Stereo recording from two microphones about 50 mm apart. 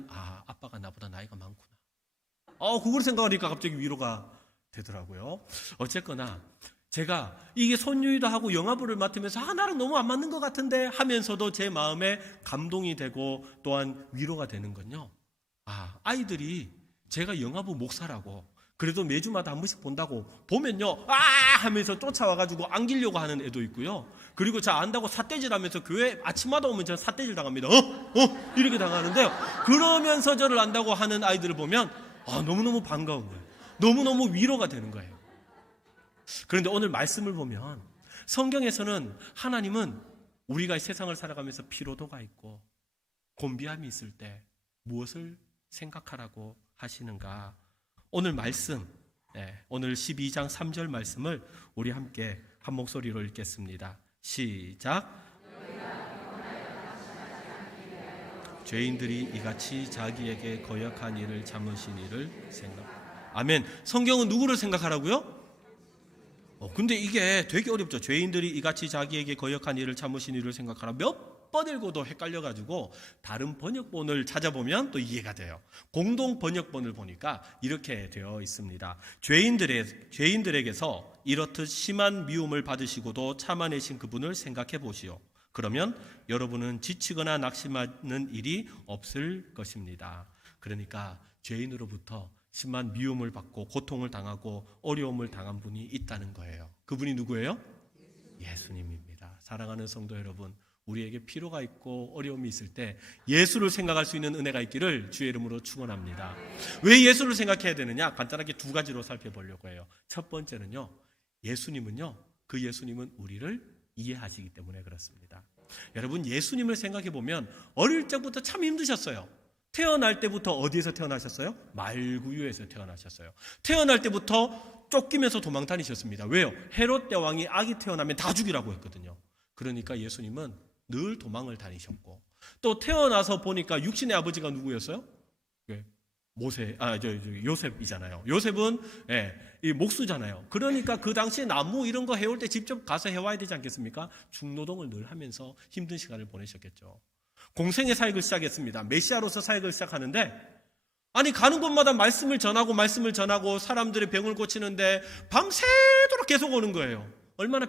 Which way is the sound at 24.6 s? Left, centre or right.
Left.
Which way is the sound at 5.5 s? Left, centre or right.
Left.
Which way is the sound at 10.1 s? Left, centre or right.
Left.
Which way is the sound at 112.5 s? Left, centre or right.
Left.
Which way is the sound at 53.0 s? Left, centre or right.
Centre.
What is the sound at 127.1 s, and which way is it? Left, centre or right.
A man's voice, left.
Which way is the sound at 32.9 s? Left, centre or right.
Left.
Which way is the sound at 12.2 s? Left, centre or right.
Left.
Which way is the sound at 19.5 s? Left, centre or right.
Left.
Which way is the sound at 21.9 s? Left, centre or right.
Left.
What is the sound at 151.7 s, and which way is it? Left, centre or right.
A man's voice, left.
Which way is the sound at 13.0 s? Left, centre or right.
Left.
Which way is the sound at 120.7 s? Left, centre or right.
Left.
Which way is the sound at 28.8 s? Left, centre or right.
Left.